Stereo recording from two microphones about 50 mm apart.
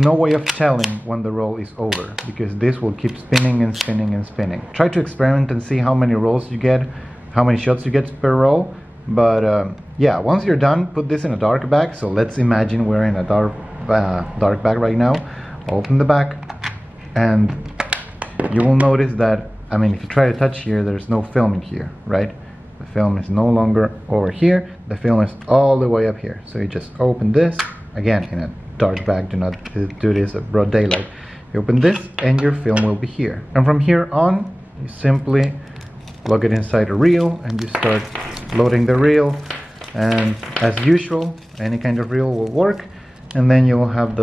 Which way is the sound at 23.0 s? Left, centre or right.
Centre.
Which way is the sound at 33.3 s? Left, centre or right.
Centre.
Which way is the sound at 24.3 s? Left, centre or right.
Right.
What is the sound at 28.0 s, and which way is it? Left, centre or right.
Speech, centre.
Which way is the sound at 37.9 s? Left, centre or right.
Centre.